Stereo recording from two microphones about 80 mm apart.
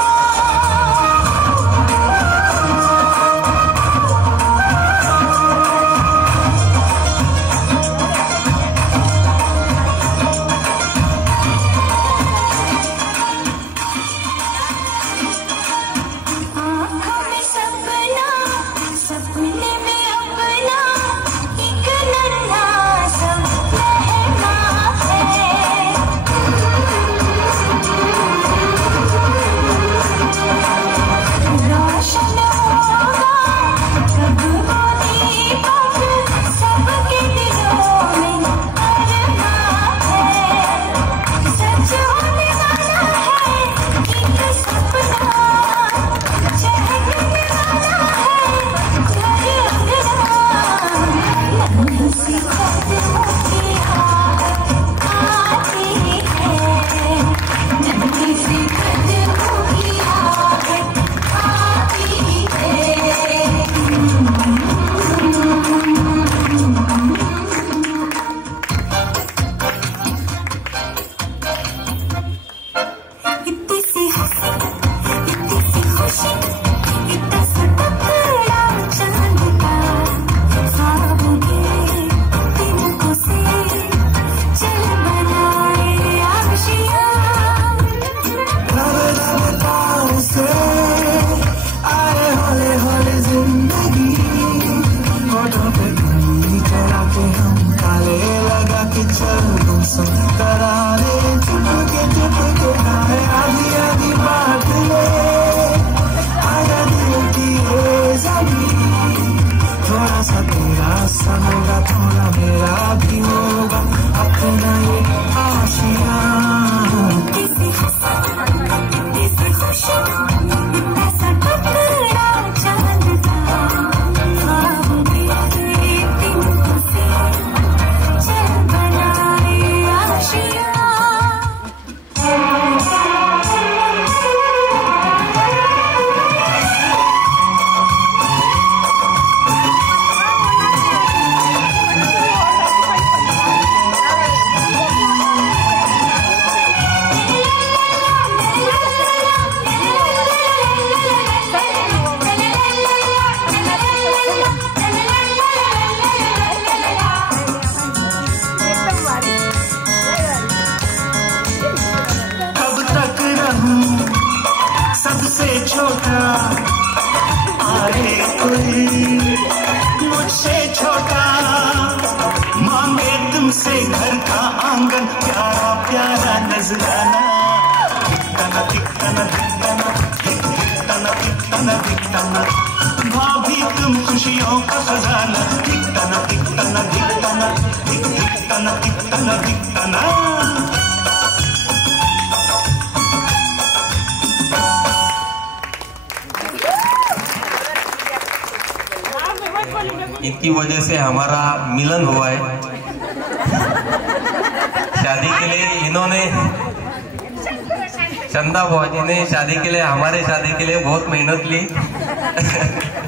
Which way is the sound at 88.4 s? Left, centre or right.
Right.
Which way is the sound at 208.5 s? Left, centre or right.
Right.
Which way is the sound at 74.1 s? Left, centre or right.
Right.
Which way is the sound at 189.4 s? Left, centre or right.
Right.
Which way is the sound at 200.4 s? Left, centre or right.
Right.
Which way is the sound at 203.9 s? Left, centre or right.
Left.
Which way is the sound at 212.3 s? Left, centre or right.
Right.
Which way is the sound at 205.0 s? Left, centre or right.
Right.